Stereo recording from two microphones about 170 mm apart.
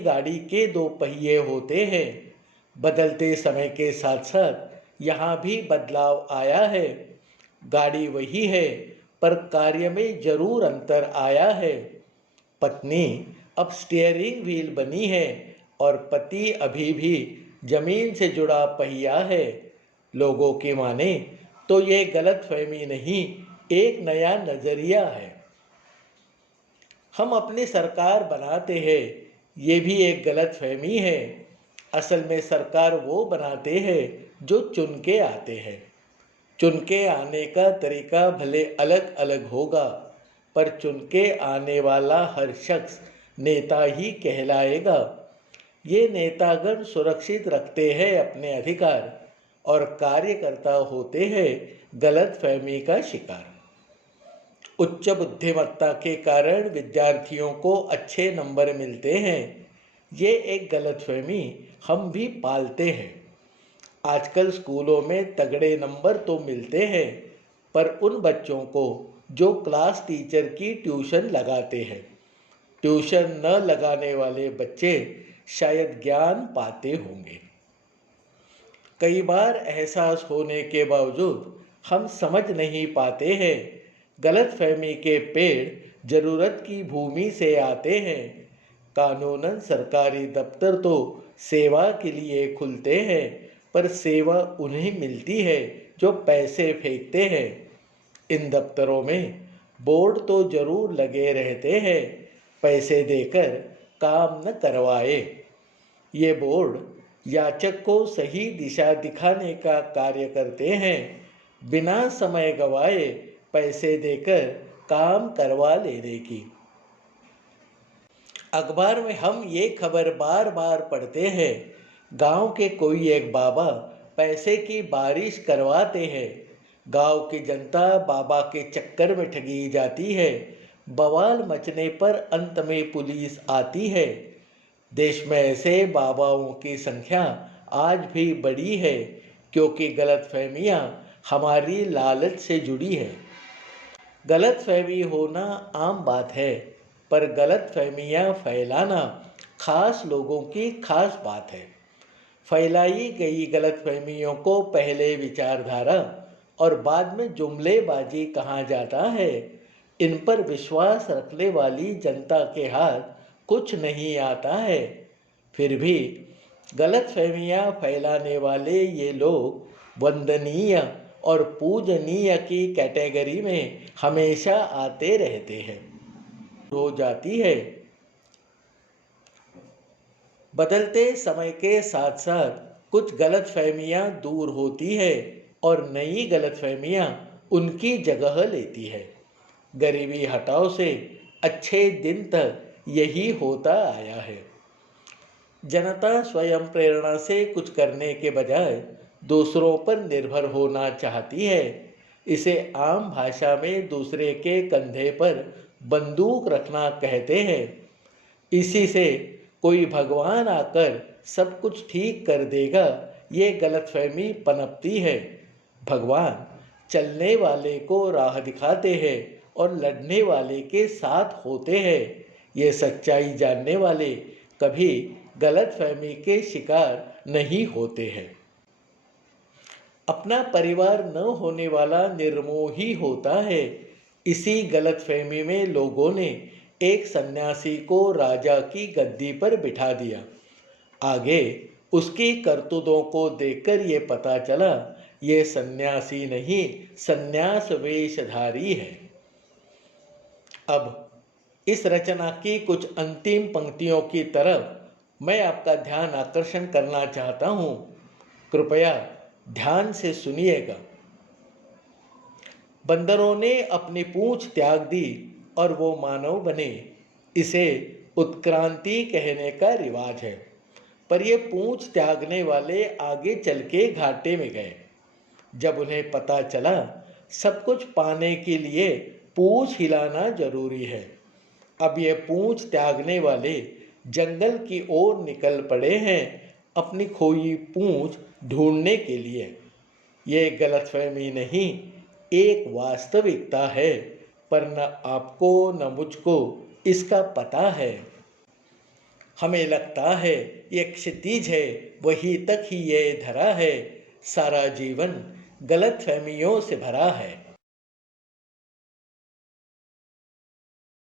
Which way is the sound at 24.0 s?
40° right (ahead or behind).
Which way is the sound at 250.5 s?
45° right (ahead or behind).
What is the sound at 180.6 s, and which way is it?
A man's voice, 40° right (ahead or behind).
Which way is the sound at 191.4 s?
35° right (ahead or behind).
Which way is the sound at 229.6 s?
45° right (ahead or behind).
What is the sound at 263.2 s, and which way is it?
A man's voice, 40° right (ahead or behind).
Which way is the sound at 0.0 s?
40° right (ahead or behind).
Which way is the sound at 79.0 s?
40° right (ahead or behind).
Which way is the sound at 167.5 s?
40° right (ahead or behind).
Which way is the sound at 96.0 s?
40° right (ahead or behind).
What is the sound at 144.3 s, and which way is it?
Speech, 35° right (ahead or behind).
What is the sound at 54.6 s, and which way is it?
A man's voice, 40° right (ahead or behind).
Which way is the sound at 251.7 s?
40° right (ahead or behind).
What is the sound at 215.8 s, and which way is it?
Speech, 40° right (ahead or behind).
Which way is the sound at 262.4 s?
40° right (ahead or behind).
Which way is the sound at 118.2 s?
40° right (ahead or behind).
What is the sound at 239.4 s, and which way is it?
A man's voice, 40° right (ahead or behind).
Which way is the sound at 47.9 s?
40° right (ahead or behind).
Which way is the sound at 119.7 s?
40° right (ahead or behind).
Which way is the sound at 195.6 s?
35° right (ahead or behind).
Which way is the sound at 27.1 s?
40° right (ahead or behind).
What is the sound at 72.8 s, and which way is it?
Speech, 40° right (ahead or behind).